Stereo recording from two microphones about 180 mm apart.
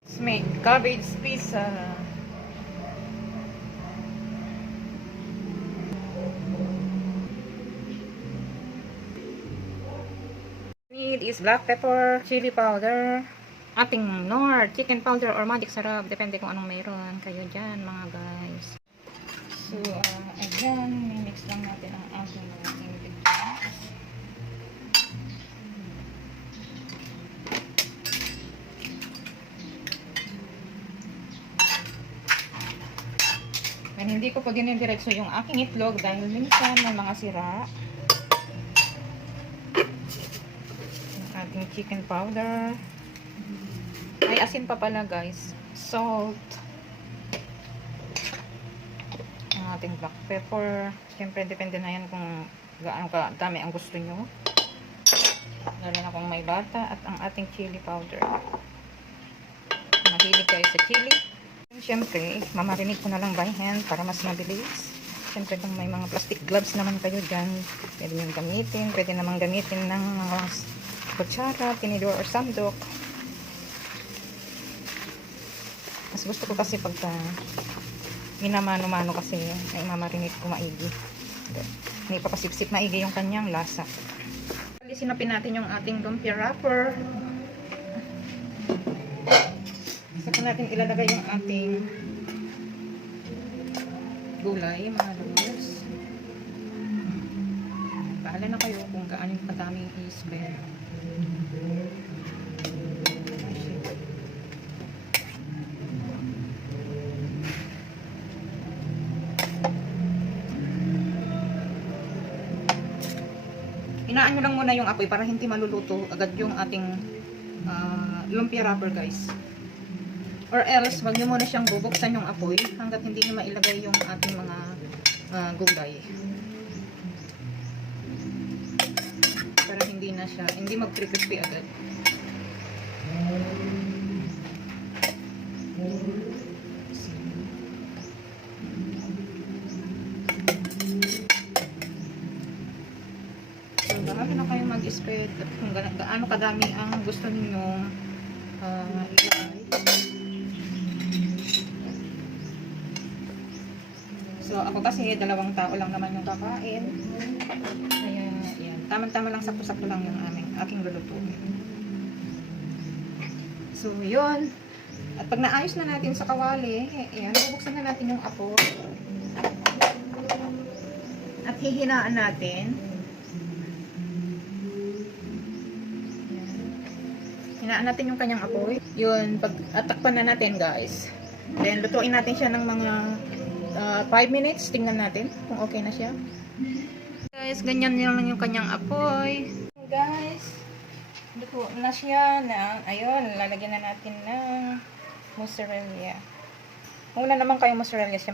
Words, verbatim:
Let's make cabbage pizza. Need is black pepper, chili powder, ating nor, chicken powder or magic sarap, depende kung anong mayroon kayo dyan mga guys. So, uh, ayan, mimix lang natin ang ating mga ingredients. And hindi ko po dinidiretso yung aking itlog dahil minsan may mga sira. Yung ating chicken powder. May asin pa pala guys. Salt. Ang ating black pepper. Siyempre depende na yan kung gaano kadami ang gusto nyo. Lalo na kung may bata. At ang ating chili powder. Mahilig kayo sa chili. Siyempre, mamarinig ko na lang by hand para mas mabilis. Siyempre, kung may mga plastic gloves naman kayo dyan, pwede nyo gamitin. Pwede namang gamitin ng mga kutsara, tinidor, or sandok. Mas gusto ko kasi pagka minamano-mano kasi ay mamarinig ko maigi. Hindi papasipsip maigi yung kanyang lasa. Sinapin natin yung ating lumpia wrapper. Saka natin ilalagay yung ating gulay, mga lovers. Bahala na kayo kung gaano yung kadaming i-spread. Inaan nyo lang muna yung apoy para hindi maluluto agad yung ating uh, lumpia wrapper guys. Or else, wag nyo muna siyang bubuksan yung apoy hanggat hindi nyo mailagay yung ating mga uh, gulay. Para hindi na siya, hindi mag-crispy agad. So, bahala na kayo mag-spread at kung gaano kadami ang gusto ninyong uh, ilagay. So, ako kasi dalawang tao lang naman yung kakain. Kaya, yan. Tama-tama lang, sakto-sakto lang yung aming, aking lulutuin. So, yun. At pag naayos na natin sa kawali, yan, bubuksan na natin yung apoy. At hihinaan natin. Yan. Hinaan natin yung kanyang apoy. Yun, pag atakpan na natin, guys. Then, lutuin natin siya ng mga five uh, minutes, tingnan natin kung okay na siya. Guys, ganyan lang yung kanyang apoy. Guys, luto na siya na, ayun, lalagyan na natin ng mozzarella. Una naman kayo mozzarella siya.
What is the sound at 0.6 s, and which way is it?
A woman's voice, 10° left (ahead or behind).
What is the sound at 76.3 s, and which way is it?
Speech, 20° left (ahead or behind).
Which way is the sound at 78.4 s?
5° right (ahead or behind).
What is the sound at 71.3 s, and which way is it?
Speech, 10° left (ahead or behind).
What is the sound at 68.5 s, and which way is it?
Speech, 15° left (ahead or behind).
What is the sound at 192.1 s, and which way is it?
A woman's voice, 35° right (ahead or behind).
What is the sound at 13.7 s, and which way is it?
A woman's voice, 25° right (ahead or behind).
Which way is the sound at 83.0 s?
Centre (ahead or behind).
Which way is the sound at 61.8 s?
Centre (ahead or behind).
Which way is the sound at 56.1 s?
20° right (ahead or behind).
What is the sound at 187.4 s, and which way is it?
Speech, 5° left (ahead or behind).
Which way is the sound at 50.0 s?
15° right (ahead or behind).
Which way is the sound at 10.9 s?
15° right (ahead or behind).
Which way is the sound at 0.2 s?
Centre (ahead or behind).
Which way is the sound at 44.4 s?
10° right (ahead or behind).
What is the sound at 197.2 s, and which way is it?
A woman's voice, 20° right (ahead or behind).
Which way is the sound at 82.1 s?
20° left (ahead or behind).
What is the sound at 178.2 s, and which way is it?
A woman's voice, 10° left (ahead or behind).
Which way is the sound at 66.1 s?
10° left (ahead or behind).